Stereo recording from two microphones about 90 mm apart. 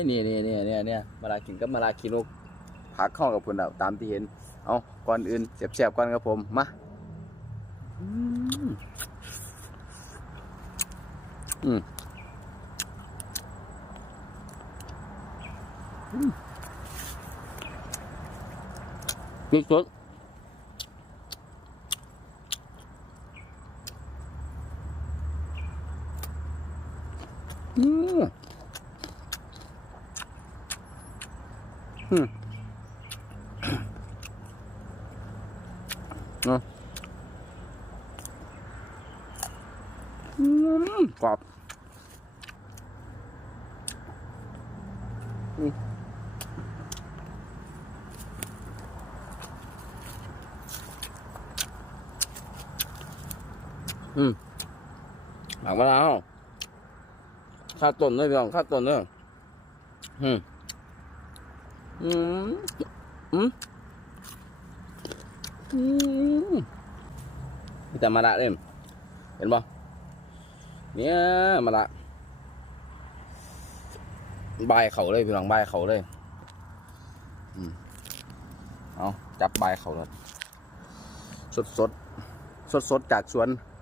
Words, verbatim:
นี่นี่นี่เนี่ยเนี่ยมาลากินกับมาลากินกผักข้าวกับพุ่นตามที่เห็นเอาก่อนอื่นเสียบๆก่อนครับผมมาอืมพริกสดอืมอืมเนาะอืมกรอบอืมอืมหมักมะนาวข้าวต้นเลยพี่น้องข้าวต้นเลยอืมอืมอืมอืมแต่มะระเนี่ยเห็นป่ะเนี่ยมะระใบเขาเลยพี่น้องใบเขาเลยอืมเอาจับใบเขาเลยสดสดสดสดจากสวน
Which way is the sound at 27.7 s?
75° left (ahead or behind).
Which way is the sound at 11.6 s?
45° left (ahead or behind).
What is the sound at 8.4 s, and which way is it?
Speech, 20° left (ahead or behind).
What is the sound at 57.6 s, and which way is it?
Speech, 70° left (ahead or behind).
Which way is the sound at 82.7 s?
25° left (ahead or behind).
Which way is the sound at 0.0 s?
75° left (ahead or behind).